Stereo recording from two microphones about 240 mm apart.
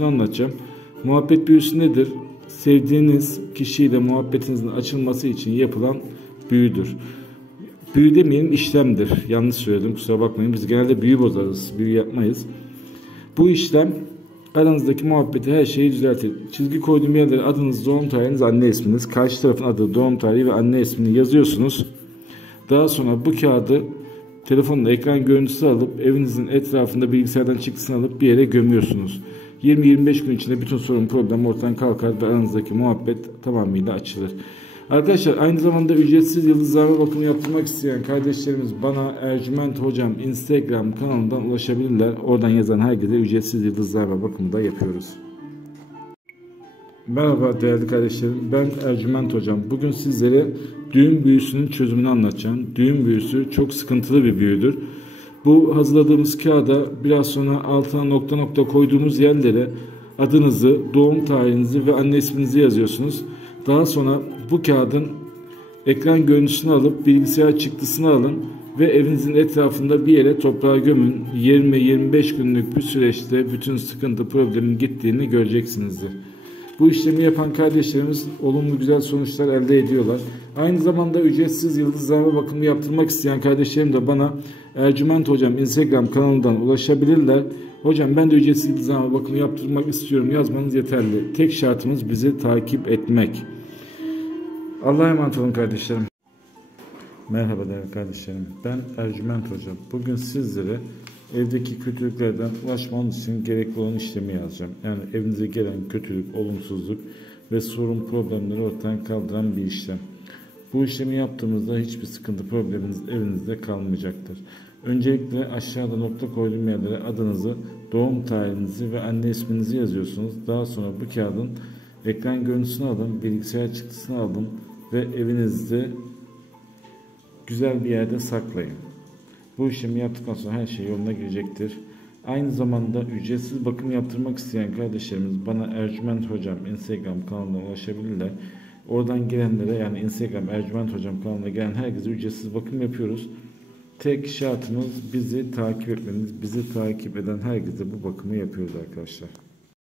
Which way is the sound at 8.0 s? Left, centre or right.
Left.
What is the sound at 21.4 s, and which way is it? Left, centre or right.
A man's voice, left.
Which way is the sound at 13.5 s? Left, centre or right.
Left.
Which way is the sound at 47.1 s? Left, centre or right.
Centre.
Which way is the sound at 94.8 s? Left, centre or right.
Centre.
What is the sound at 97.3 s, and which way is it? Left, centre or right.
A man's voice, centre.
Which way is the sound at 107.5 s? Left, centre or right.
Centre.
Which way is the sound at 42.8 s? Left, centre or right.
Left.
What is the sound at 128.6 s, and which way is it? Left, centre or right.
A man's voice, centre.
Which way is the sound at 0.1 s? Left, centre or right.
Left.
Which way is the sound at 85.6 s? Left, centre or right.
Centre.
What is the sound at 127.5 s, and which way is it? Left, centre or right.
A man's voice, centre.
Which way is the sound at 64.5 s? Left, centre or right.
Left.